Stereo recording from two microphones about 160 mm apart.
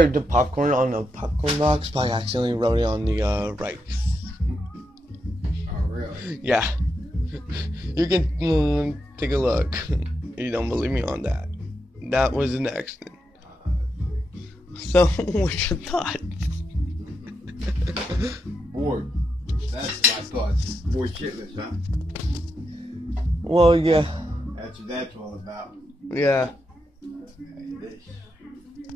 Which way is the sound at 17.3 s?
15° right (ahead or behind).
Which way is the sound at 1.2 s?
30° right (ahead or behind).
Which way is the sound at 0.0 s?
55° right (ahead or behind).